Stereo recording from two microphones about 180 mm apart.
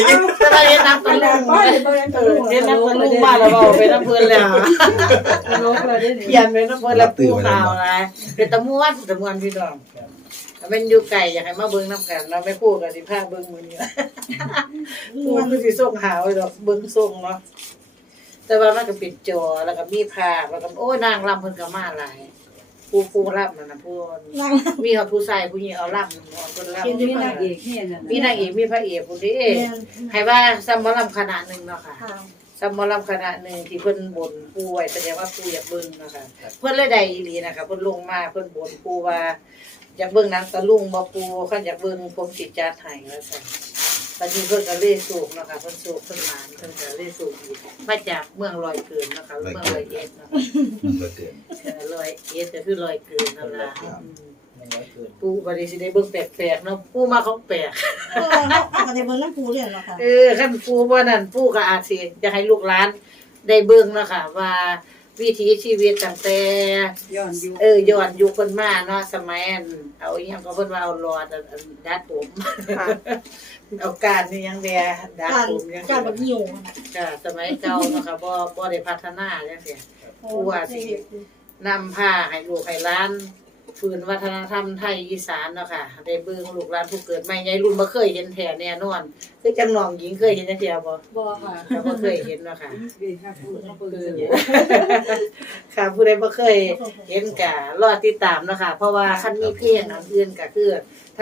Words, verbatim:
จะได้น้ำตะลุงเห็นน้ำตะลุงบ้านเราบอกเป็นน้ำเพลินแล้วเขียนเป็นน้ำเพลินแล้วปูขาวนะเป็นตะม้วนตะม้วนพี่น้องเป็นอยู่ไก่อยากให้มาเบิ้งน้ำกันเราไม่พูดกันสิผ้าเบิ้งมือนี้ปูคือสีส้มขาวเลยดอกเบิ้งส้มเนาะแต่ว่ามันก็ปิดจอแล้วก็มีผ้าแล้วก็โอ้ยนางรำเพิ่นก็มาหลายผู้ผู้รำนั่นน่ะผู้มีเขาผู้ชายผู้หญิงเอารำเพิ่นรำมีนางเอกนี่นั่นมีนางเอกมีพระเอกผู้นี้ให้ว่าซัมมอลำคณะนึงเนาะค่ะซัมมอลำคณะนึงที่เพิ่นบ่นปู่ไว้แสดงว่าปู่อยากเบิ่งเนาะค่ะเพิ่นเลยได้อีหลีนะคะเพิ่นลงมาเพิ่นบ่นปู่ว่าอยากเบิ่งนางตะลุงบ่ปู่คันอยากเบิ่งผมสิจัดให้ว่าซั่นตอนนี้เพิ่นก็เลยสูบเนาะค่ะเพิ่นสูบเพิ่นหมานเพิ่นก็เลยสูบอีกมาจากเมืองลอยเกินเนาะค่ะเมืองลอยเอ็ดเนาะลอยเกินลอยเอ็ดก็คือลอยเกินนั่นล่ะปู่บ่ได้สิได้เบิ่งแปลกๆเนาะปู่มาของแปลกเออเนาะก็ได้เบิ่งนำปู่เลยเนาะค่ะเออคันปู่บ่นั่นปู่ก็อาจสิอยากให้ลูกหลานได้เบิ่งเนาะค่ะว่าวิถีชีวิตตั้งแต่ย้อนยุคเออย้อนยุคเพิ่นมาเนาะสมัยอันเอาอีหยังก็เพิ่นว่าเอาหลอดดัดผมค่ะเอาการนี่ยังแดดัดผมยังการแบบหิวจ้ะสมัยเก่าเนาะค่ะบ่บ่ได้พัฒนาจังซี่ผู้ว่าสินำพาให้ลูกให้หลานฟื้นวัฒนธรรมไทยอีสานเนาะค่ะได้เบิ่งลูกหลานผู้เกิดใหม่ใหญ่รุ่นบ่เคยเห็นแท้แน่นอนคือจังน้องหญิงเคยเห็นจังซี่บ่บ่ค่ะบ่เคยเห็นเนาะค่ะค่ะผู้ใดบ่เคยเห็นก็รอติดตามเนาะค่ะเพราะว่าคันมีเพลงอันอื่นก็คือ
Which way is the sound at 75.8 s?
35° right (ahead or behind).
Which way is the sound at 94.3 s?
5° right (ahead or behind).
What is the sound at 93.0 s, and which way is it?
Speech, 45° left (ahead or behind).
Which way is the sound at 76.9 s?
Centre (ahead or behind).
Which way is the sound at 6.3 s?
5° right (ahead or behind).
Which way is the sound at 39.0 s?
Centre (ahead or behind).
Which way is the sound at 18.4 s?
Centre (ahead or behind).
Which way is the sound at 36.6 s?
5° right (ahead or behind).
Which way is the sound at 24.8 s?
5° right (ahead or behind).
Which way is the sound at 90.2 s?
Centre (ahead or behind).